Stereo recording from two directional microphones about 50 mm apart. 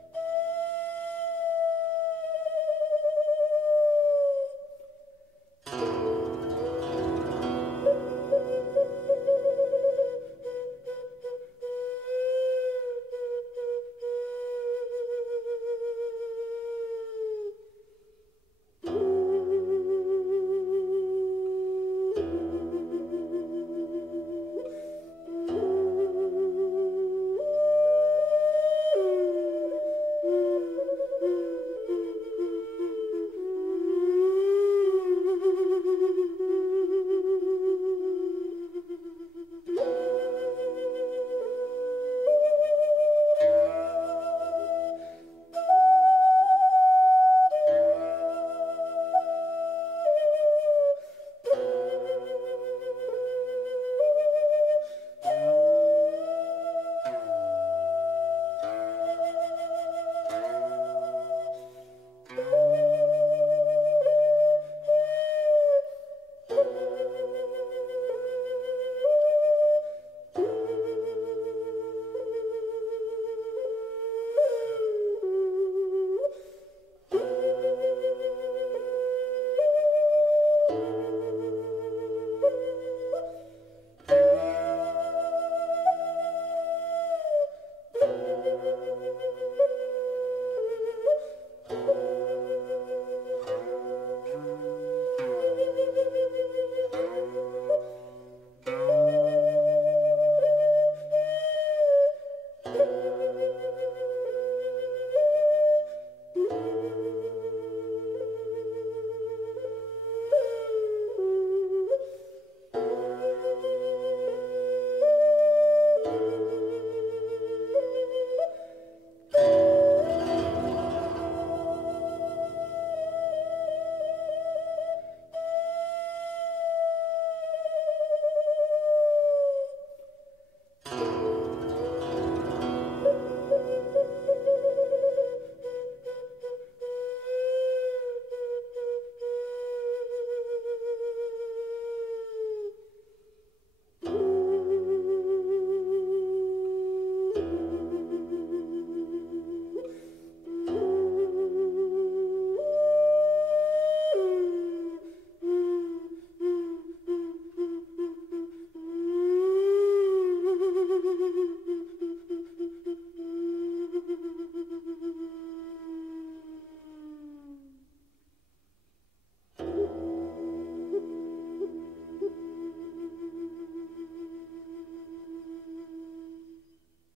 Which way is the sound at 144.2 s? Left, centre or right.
Left.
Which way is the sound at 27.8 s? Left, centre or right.
Left.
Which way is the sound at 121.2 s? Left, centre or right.
Left.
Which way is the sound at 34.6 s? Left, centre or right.
Left.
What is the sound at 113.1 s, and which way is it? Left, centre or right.
Music, left.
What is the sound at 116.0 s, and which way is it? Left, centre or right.
Flute, centre.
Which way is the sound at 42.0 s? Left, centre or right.
Left.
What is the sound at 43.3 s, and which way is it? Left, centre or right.
Music, centre.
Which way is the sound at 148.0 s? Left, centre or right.
Left.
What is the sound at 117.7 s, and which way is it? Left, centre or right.
Flute, left.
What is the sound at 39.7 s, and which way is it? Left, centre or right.
Flute, centre.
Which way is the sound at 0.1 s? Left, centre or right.
Left.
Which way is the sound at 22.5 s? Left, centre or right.
Left.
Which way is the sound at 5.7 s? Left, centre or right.
Centre.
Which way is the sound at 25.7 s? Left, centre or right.
Left.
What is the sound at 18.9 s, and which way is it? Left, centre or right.
Music, centre.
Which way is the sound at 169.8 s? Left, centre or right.
Centre.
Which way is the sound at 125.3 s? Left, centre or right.
Left.